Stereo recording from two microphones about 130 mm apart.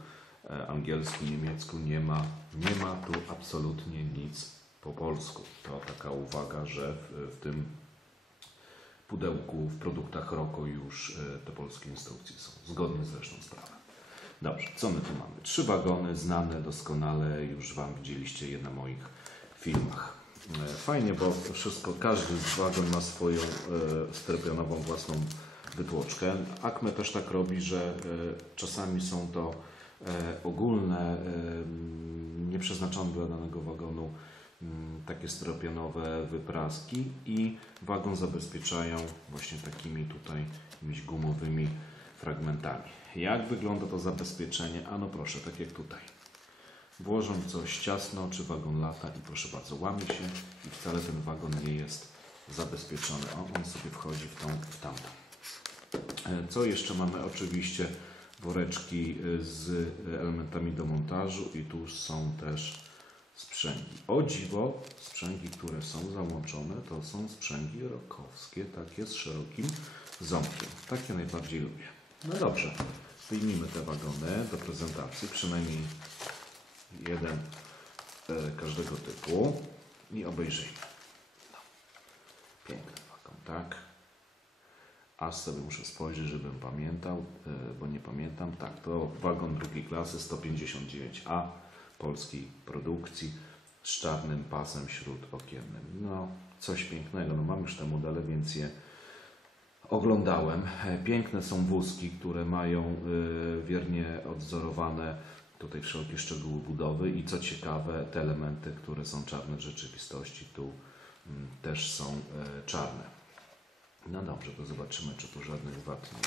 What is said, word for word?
angielsku, niemiecku nie ma, nie ma tu absolutnie nic po polsku. To taka uwaga, że w, w tym pudełku w produktach ROKO już te polskie instrukcje są, zgodnie zresztą z prawem. Dobrze, co my tu mamy? Trzy wagony, znane doskonale, już Wam widzieliście je na moich filmach. Fajnie, bo wszystko, każdy wagon ma swoją e, sterpionową własną wytłoczkę. Acme też tak robi, że e, czasami są to e, ogólne, e, nieprzeznaczone dla danego wagonu takie styropianowe wypraski i wagon zabezpieczają właśnie takimi tutaj jakimiś gumowymi fragmentami. Jak wygląda to zabezpieczenie? Ano proszę, tak jak tutaj. Włożą coś ciasno, czy wagon lata i proszę bardzo, łamie się i wcale ten wagon nie jest zabezpieczony. O, on sobie wchodzi w tą, w tamtą. Co jeszcze mamy? Oczywiście woreczki z elementami do montażu i tu są też sprzęgi. O dziwo, sprzęgi, które są załączone, to są sprzęgi rokowskie, takie z szerokim ząbkiem. Takie najbardziej lubię. No dobrze, wyjmijmy te wagony do prezentacji, przynajmniej jeden e, każdego typu i obejrzyjmy. No. Piękny wagon, tak? Aż sobie muszę spojrzeć, żebym pamiętał, e, bo nie pamiętam. Tak, to wagon drugiej klasy sto pięćdziesiąt dziewięć A polskiej produkcji z czarnym pasem śródokiennym. No, coś pięknego. No, mam już te modele, więc je oglądałem. Piękne są wózki, które mają y, wiernie odwzorowane tutaj wszelkie szczegóły budowy i co ciekawe, te elementy, które są czarne w rzeczywistości, tu y, też są y, czarne. No dobrze, to zobaczymy, czy tu żadnych wad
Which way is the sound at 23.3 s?
Centre (ahead or behind).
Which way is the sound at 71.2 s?
Centre (ahead or behind).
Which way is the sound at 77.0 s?
Centre (ahead or behind).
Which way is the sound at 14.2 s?
Centre (ahead or behind).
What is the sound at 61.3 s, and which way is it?
Speech, centre (ahead or behind).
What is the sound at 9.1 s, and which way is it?
Speech, 5° left (ahead or behind).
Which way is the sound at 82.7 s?
Centre (ahead or behind).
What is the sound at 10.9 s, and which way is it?
Speech, 5° left (ahead or behind).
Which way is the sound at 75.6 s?
Centre (ahead or behind).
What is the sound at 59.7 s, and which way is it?
A man's voice, 20° left (ahead or behind).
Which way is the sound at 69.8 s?
Centre (ahead or behind).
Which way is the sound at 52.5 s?
Centre (ahead or behind).